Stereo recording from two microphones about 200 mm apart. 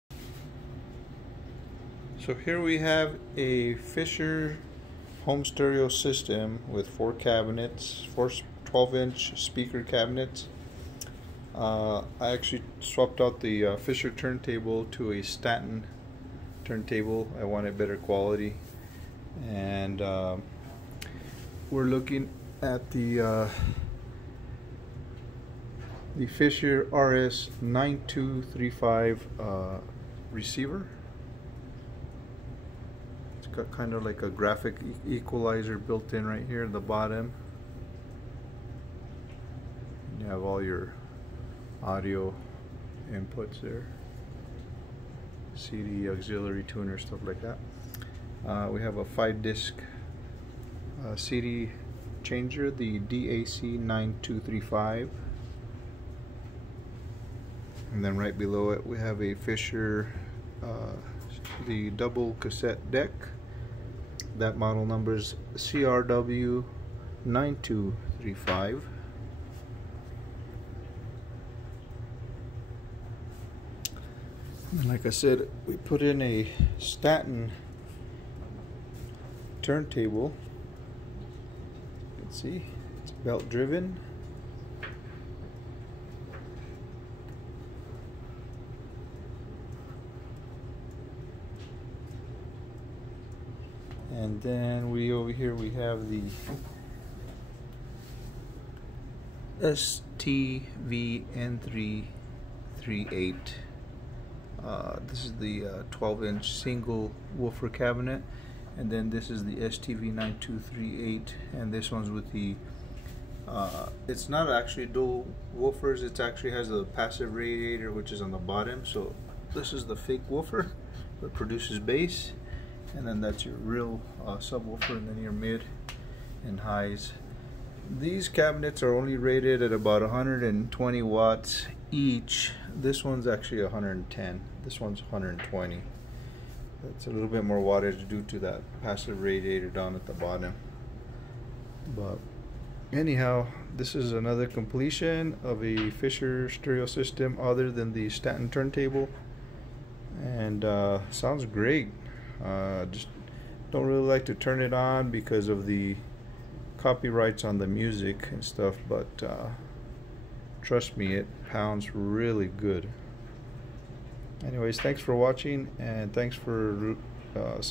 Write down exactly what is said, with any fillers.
So here we have a Fisher home stereo system with four cabinets, four twelve inch speaker cabinets. Uh, I actually swapped out the uh, Fisher turntable to a Stanton turntable. I wanted better quality, and uh, we're looking at the uh, the Fisher R S nine two three five uh, receiver. Got kind of like a graphic e equalizer built in right here at the bottom. You have all your audio inputs there, C D, auxiliary tuner, stuff like that. Uh, we have a five disc uh, C D changer, the D A C nine two three five, and then right below it we have a Fisher uh, the double cassette deck. That model number is C R W nine two three five. And like I said, we put in a Stanton turntable. Let's see, it's belt driven. And then we over here we have the S T V N three thirty-eight. Uh, this is the uh, twelve inch single woofer cabinet, and then this is the S T V nine two three eight, and this one's with the uh, it's not actually dual woofers, it actually has a passive radiator which is on the bottom. So this is the fake woofer that produces bass, and then that's your real uh, subwoofer, and then your mid and highs. These cabinets are only rated at about one hundred twenty watts each. This one's actually one hundred ten. This one's one hundred twenty. That's a little bit more wattage due to that passive radiator down at the bottom. But anyhow, this is another completion of a Fisher stereo system other than the Stanton turntable, and uh, sounds great. Uh, just don't really like to turn it on because of the copyrights on the music and stuff, but uh, trust me, it pounds really good. Anyways, thanks for watching, and thanks for uh,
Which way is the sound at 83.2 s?
15° left (ahead or behind).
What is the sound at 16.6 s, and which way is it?
Speech, centre (ahead or behind).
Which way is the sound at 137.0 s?
15° left (ahead or behind).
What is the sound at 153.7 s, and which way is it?
Speech, 15° left (ahead or behind).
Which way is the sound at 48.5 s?
10° left (ahead or behind).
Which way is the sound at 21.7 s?
Centre (ahead or behind).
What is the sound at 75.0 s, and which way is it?
Speech, 35° left (ahead or behind).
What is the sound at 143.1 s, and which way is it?
Speech, 5° left (ahead or behind).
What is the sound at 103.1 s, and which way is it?
Speech, centre (ahead or behind).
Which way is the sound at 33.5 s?
20° left (ahead or behind).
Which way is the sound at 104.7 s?
Centre (ahead or behind).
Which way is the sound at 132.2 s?
15° left (ahead or behind).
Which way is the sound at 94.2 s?
15° left (ahead or behind).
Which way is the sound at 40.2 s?
15° left (ahead or behind).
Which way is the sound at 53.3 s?
20° right (ahead or behind).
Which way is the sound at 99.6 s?
15° left (ahead or behind).